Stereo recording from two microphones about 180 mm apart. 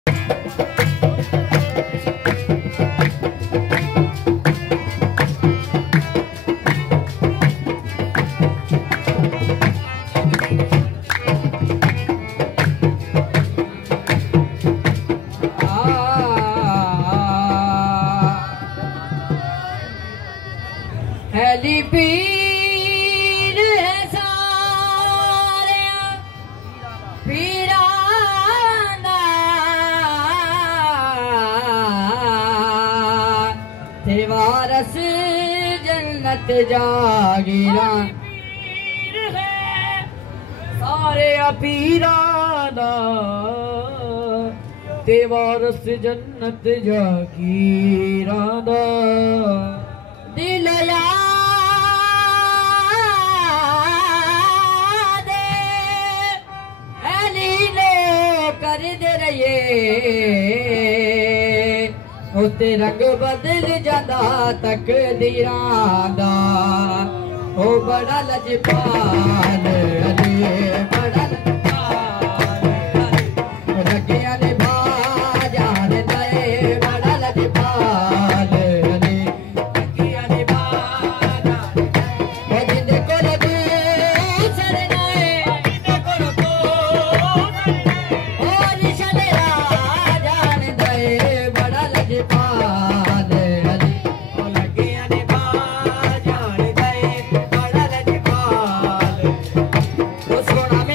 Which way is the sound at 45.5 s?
45° right (ahead or behind).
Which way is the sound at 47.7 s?
45° right (ahead or behind).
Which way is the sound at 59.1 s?
45° right (ahead or behind).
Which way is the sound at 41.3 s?
45° right (ahead or behind).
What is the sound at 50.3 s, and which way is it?
Music, 45° right (ahead or behind).